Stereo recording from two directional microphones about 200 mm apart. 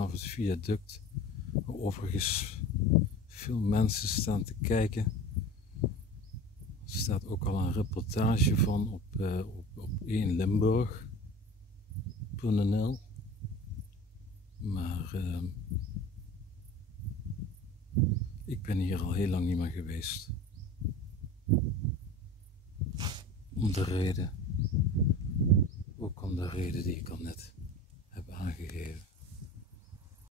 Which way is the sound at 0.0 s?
45° left (ahead or behind).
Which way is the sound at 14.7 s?
45° left (ahead or behind).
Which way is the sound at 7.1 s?
45° left (ahead or behind).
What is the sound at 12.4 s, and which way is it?
Speech, 50° left (ahead or behind).